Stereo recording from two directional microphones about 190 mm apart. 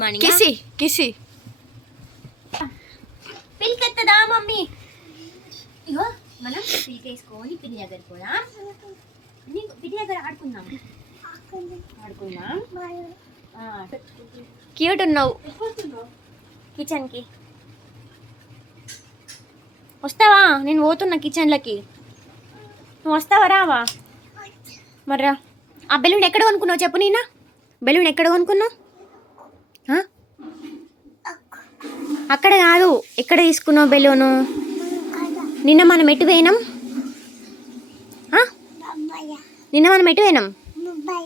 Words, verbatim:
కిసి కిసి పిల్కెత్తదా mummy ఇగో మనం పిల్కేసుకొని పిన్ని దగ్గరికి పోదాం పిన్ని దగ్గర ఆడుకుందాం ఆడుకుందాం క్యూట్ ఉన్నావు కిచెన్కి వస్తావా నేను పోతున్నా కిచెన్లకి నువ్వు వస్తావా రావా మర్రా ఆ బెలూన్ ఎక్కడ కొనుక్కున్నావు చెప్పు నీనా బెలూన్ ఎక్కడ కొనుక్కున్నావు అక్కడ కాదు ఎక్కడ తీసుకున్నావు బెలూను నిన్న మనం ఎటు పోయినాం నిన్న మనం ఎటు పోయినాం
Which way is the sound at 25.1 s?
5° left (ahead or behind).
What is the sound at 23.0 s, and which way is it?
Speech, 10° left (ahead or behind).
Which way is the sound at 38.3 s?
15° left (ahead or behind).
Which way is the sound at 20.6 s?
Centre (ahead or behind).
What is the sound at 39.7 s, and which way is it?
Speech, 15° left (ahead or behind).